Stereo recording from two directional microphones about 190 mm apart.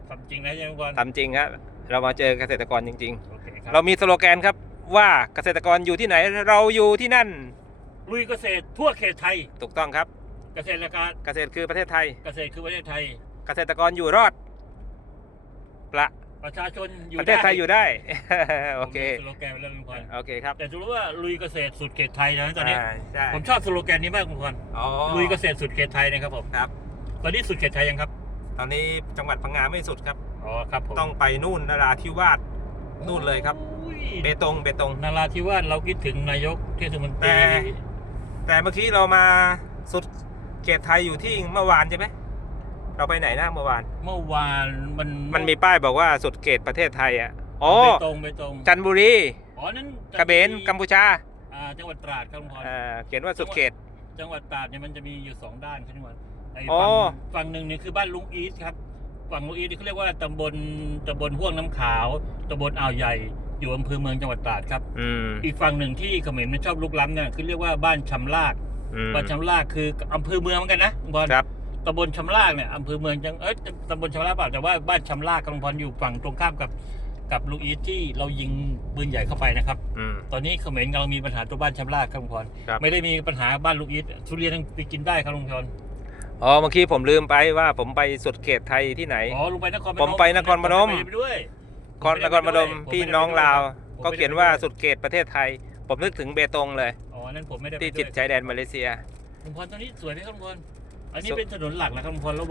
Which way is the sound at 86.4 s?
5° right (ahead or behind).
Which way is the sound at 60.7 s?
25° right (ahead or behind).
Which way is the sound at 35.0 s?
15° right (ahead or behind).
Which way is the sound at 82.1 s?
25° right (ahead or behind).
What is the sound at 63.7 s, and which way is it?
A man's voice, 20° right (ahead or behind).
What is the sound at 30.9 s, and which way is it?
Speech, 20° left (ahead or behind).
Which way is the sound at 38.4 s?
20° left (ahead or behind).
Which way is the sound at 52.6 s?
10° left (ahead or behind).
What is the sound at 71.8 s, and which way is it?
A man's voice, 30° right (ahead or behind).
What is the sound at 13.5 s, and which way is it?
Speech, 15° left (ahead or behind).